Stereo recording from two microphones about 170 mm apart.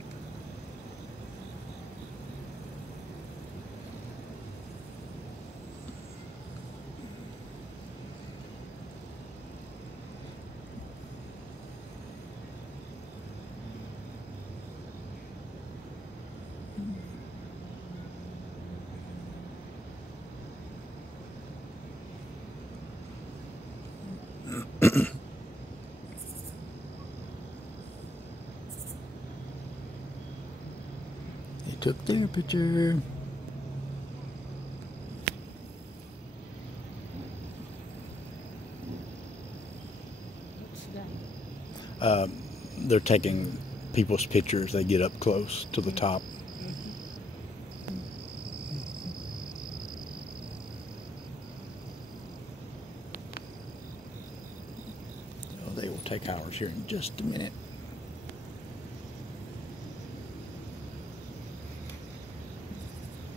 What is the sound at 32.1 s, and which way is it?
Speech, 25° left (ahead or behind).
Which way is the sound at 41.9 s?
35° left (ahead or behind).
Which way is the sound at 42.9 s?
40° left (ahead or behind).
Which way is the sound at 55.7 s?
30° left (ahead or behind).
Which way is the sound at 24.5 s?
15° left (ahead or behind).